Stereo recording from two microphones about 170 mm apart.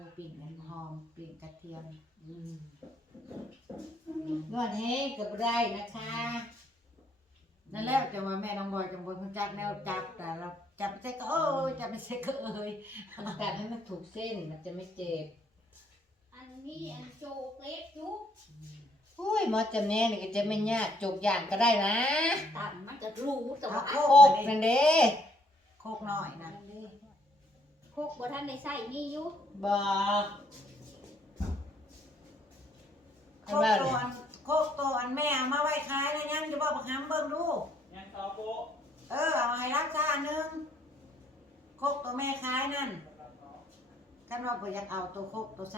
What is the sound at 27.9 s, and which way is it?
A man's voice, 10° right (ahead or behind).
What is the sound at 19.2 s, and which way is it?
Speech, 5° left (ahead or behind).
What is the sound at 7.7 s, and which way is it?
Speech, 10° right (ahead or behind).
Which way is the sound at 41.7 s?
15° right (ahead or behind).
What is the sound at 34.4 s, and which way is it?
A man's voice, 15° right (ahead or behind).